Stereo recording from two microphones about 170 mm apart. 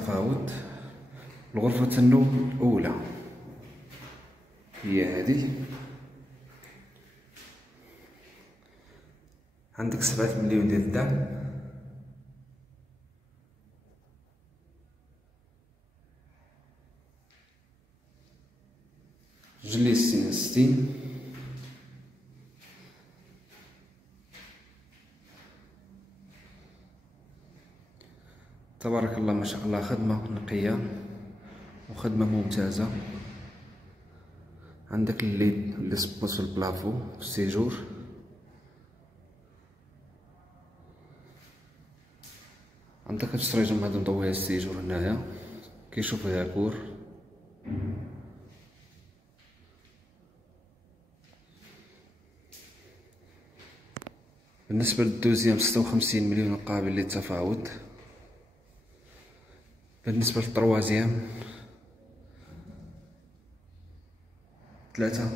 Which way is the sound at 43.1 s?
10° right (ahead or behind).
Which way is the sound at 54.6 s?
10° right (ahead or behind).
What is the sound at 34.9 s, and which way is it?
A man's voice, 15° right (ahead or behind).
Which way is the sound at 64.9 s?
Centre (ahead or behind).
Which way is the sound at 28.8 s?
5° right (ahead or behind).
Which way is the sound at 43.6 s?
10° right (ahead or behind).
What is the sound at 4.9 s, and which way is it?
Speech, 20° right (ahead or behind).